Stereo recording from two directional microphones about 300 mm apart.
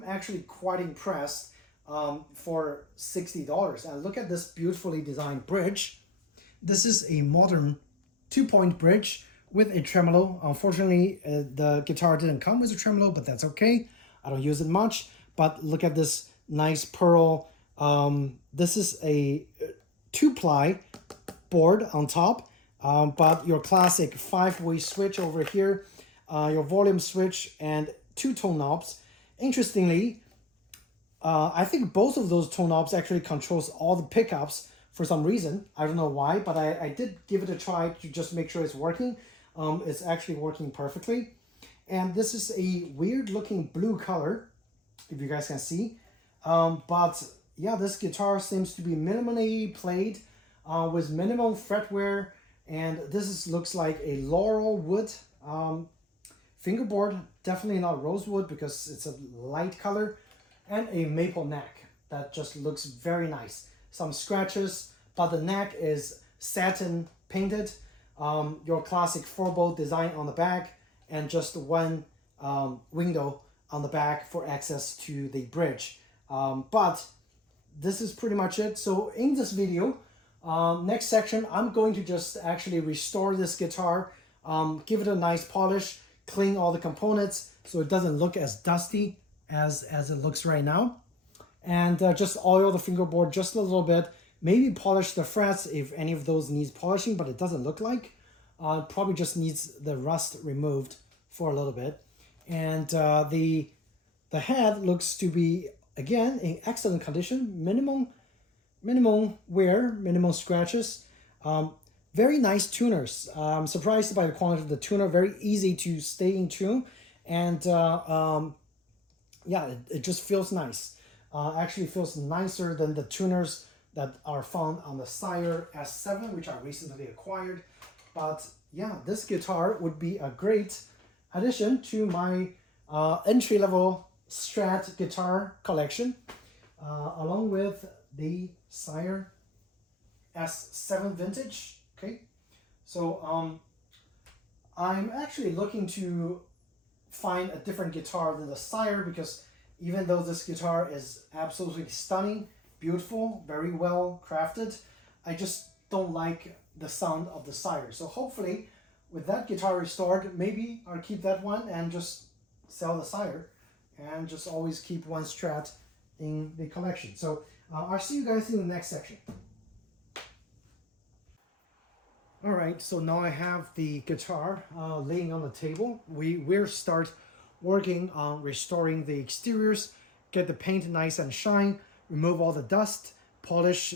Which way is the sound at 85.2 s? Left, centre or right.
Centre.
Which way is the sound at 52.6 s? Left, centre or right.
Centre.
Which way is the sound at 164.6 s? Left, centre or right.
Centre.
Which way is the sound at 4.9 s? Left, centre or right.
Centre.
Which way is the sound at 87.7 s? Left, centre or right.
Centre.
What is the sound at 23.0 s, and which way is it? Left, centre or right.
Speech, left.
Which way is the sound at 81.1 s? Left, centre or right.
Centre.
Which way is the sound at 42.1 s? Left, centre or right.
Centre.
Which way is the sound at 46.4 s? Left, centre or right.
Centre.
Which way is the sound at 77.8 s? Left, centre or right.
Centre.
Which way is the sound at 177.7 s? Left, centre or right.
Left.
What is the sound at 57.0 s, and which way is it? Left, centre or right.
Speech, centre.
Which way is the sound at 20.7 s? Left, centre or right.
Centre.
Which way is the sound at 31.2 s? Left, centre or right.
Left.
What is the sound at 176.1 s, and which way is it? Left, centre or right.
Speech, left.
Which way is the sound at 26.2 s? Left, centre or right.
Left.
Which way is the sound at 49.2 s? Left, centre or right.
Centre.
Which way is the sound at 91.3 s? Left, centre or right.
Left.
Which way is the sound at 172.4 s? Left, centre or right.
Left.